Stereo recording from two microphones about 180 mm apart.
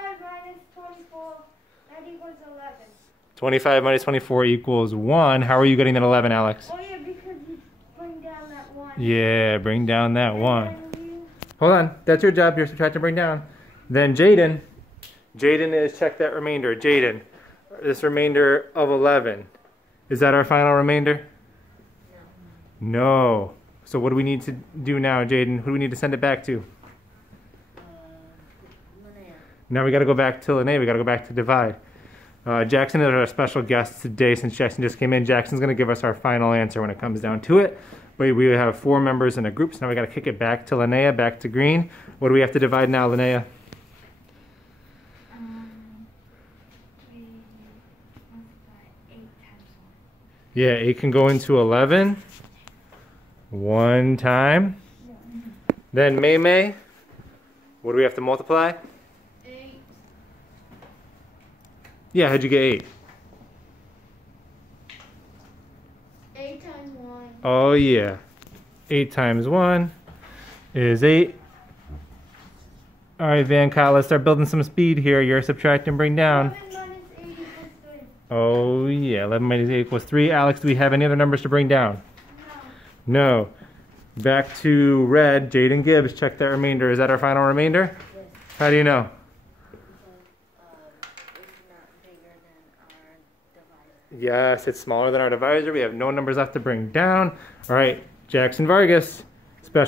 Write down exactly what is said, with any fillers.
minus twenty-four, that equals eleven. twenty-five minus twenty-four equals one. How are you getting that eleven, Alex? Oh yeah, because you bring down that one. Yeah, bring down that and one. You... Hold on, that's your job. You're trying to bring down. Then Jaden, Jaden is check that remainder. Jaden, this remainder of eleven. Is that our final remainder? No. No. So what do we need to do now, Jaden? Who do we need to send it back to? Uh, Linnea. Now we got to go back to Linnea. We got to go back to divide. Uh, Jackson is our special guest today since Jackson just came in. Jackson's going to give us our final answer when it comes down to it. But we have four members in a group, so now we got to kick it back to Linnea, back to green. What do we have to divide now, Linnea? Yeah, eight can go into eleven. One time. Then May May, what do we have to multiply? Eight. Yeah, how'd you get eight? Eight times one. Oh yeah. Eight times one is eight. All right, Vancott, let's start building some speed here. You're subtracting, bring down. Oh yeah, eleven minus eight equals three. Alex, do we have any other numbers to bring down? No. No. Back to red, Jaden Gibbs, check that remainder. Is that our final remainder? Yes. How do you know? Because um, it's not bigger than our divisor. Yes, it's smaller than our divisor. We have no numbers left to bring down. All right, Jackson Vargas, special.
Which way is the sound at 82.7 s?
5° left (ahead or behind).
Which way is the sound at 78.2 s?
5° left (ahead or behind).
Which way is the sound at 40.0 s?
Centre (ahead or behind).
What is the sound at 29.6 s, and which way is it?
Speech, centre (ahead or behind).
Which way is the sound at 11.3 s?
15° left (ahead or behind).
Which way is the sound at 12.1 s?
15° left (ahead or behind).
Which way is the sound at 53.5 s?
Centre (ahead or behind).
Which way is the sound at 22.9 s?
5° left (ahead or behind).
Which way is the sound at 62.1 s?
5° left (ahead or behind).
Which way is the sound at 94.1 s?
15° left (ahead or behind).